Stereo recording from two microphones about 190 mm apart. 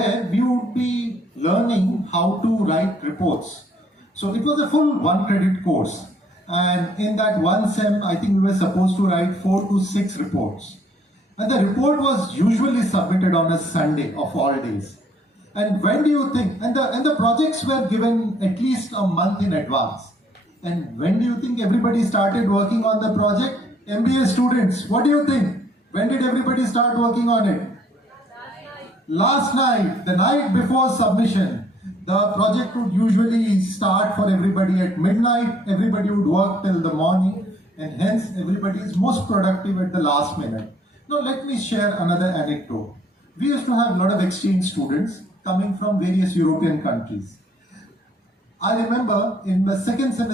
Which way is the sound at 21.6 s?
35° left (ahead or behind).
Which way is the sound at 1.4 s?
35° left (ahead or behind).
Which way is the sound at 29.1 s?
35° left (ahead or behind).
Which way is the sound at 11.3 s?
35° left (ahead or behind).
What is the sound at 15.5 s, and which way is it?
A man's voice, 35° left (ahead or behind).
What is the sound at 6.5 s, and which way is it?
A man's voice, 35° left (ahead or behind).